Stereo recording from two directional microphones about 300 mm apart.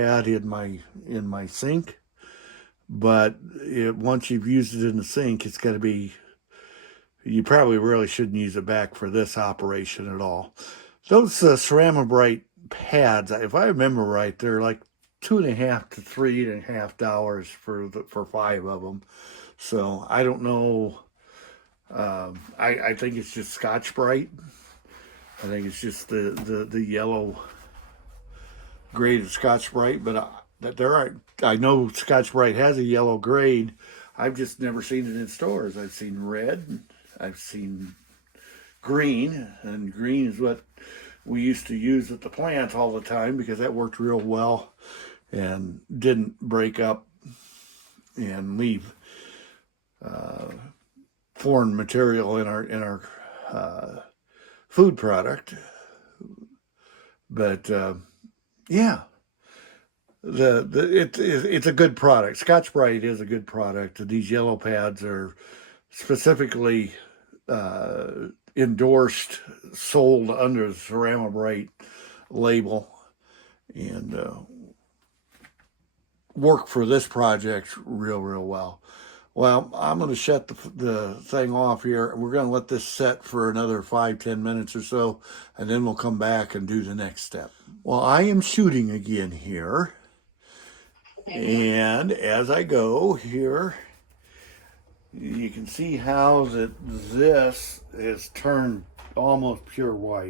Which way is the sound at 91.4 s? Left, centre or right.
Centre.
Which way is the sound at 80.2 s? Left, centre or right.
Right.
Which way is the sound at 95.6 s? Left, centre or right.
Right.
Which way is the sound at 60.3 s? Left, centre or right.
Right.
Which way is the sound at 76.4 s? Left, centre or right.
Centre.